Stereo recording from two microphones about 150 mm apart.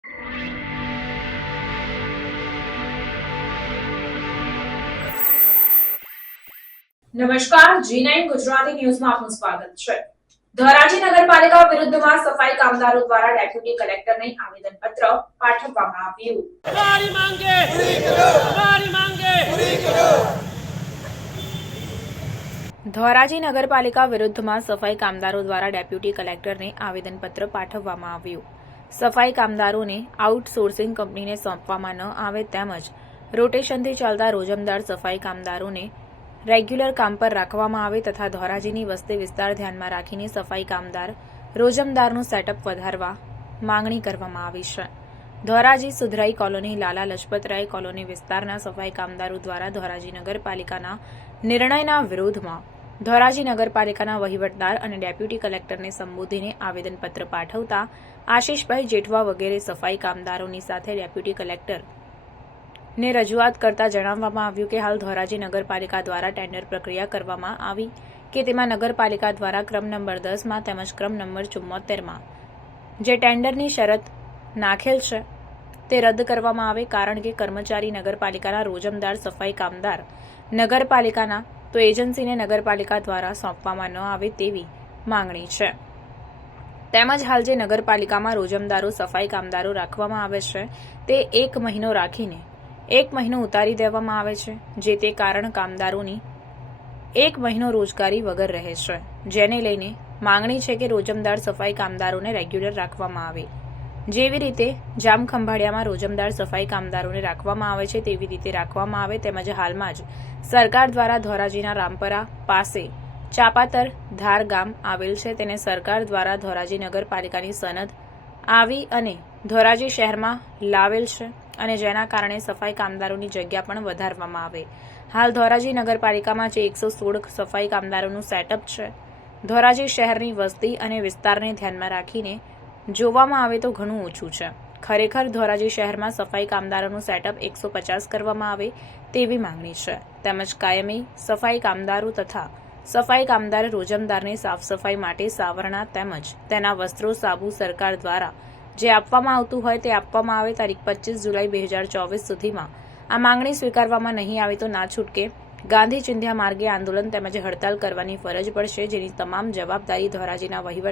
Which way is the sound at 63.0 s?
10° left (ahead or behind).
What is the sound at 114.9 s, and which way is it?
A woman's voice, 15° left (ahead or behind).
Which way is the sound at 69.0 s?
15° left (ahead or behind).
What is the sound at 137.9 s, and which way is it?
A woman's voice, 15° left (ahead or behind).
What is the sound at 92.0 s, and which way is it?
A woman's voice, 15° left (ahead or behind).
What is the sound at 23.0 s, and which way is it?
A woman's voice, 15° left (ahead or behind).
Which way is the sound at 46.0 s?
15° left (ahead or behind).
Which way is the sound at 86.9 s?
15° left (ahead or behind).